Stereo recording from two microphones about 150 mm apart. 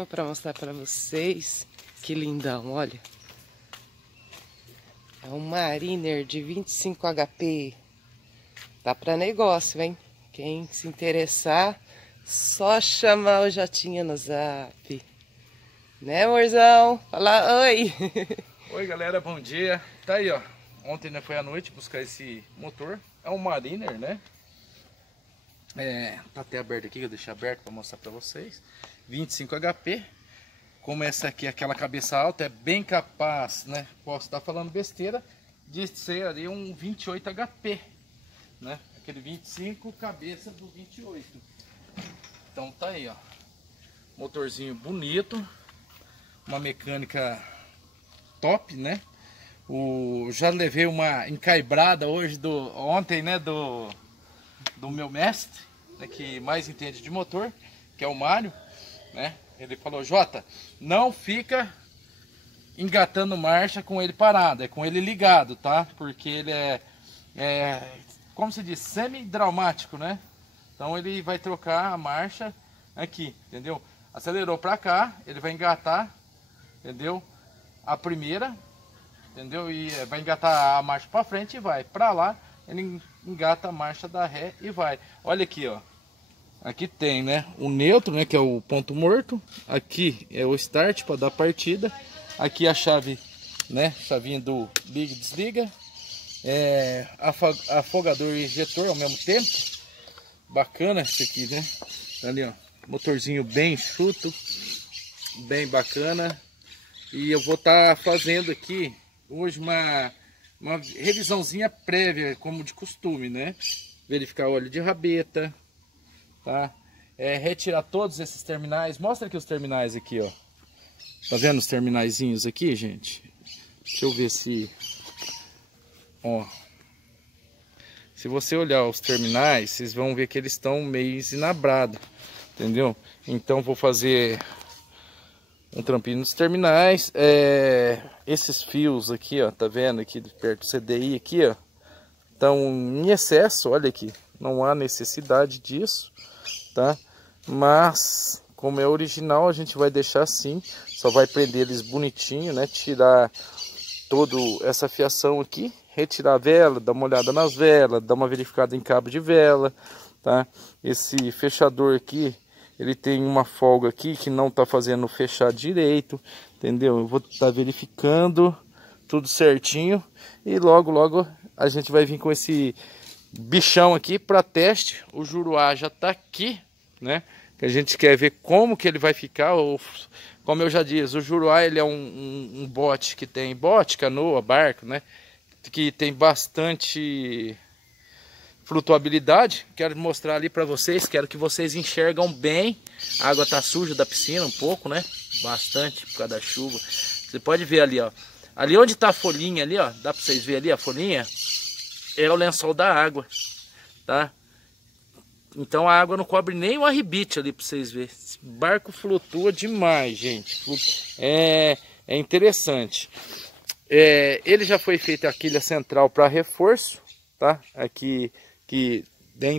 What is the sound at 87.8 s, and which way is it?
Speech, 60° right (ahead or behind).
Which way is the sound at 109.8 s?
90° right.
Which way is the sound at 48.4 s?
90° right.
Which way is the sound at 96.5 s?
70° right (ahead or behind).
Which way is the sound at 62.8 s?
20° right (ahead or behind).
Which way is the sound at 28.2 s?
10° left (ahead or behind).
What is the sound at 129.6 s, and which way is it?
Speech, 20° right (ahead or behind).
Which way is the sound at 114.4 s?
90° right.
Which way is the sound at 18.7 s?
5° left (ahead or behind).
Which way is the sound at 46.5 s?
50° right (ahead or behind).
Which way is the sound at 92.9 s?
55° right (ahead or behind).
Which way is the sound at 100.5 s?
90° right.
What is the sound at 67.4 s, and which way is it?
Speech, 20° right (ahead or behind).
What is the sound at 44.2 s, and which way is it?
Speech, 30° right (ahead or behind).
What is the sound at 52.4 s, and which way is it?
Speech, 40° right (ahead or behind).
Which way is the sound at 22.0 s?
15° right (ahead or behind).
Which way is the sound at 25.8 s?
30° right (ahead or behind).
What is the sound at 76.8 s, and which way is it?
Speech, 20° right (ahead or behind).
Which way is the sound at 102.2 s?
90° right.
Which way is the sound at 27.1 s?
5° right (ahead or behind).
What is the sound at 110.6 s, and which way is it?
A man's voice, 90° right.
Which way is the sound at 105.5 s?
90° right.